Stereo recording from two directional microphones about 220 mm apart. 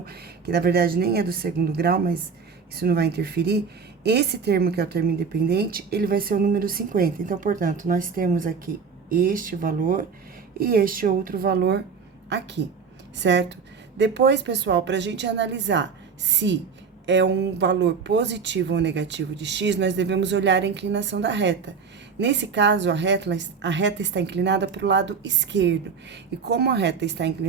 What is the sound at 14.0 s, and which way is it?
Speech, 50° right (ahead or behind).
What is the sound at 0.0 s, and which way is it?
A woman's voice, 45° right (ahead or behind).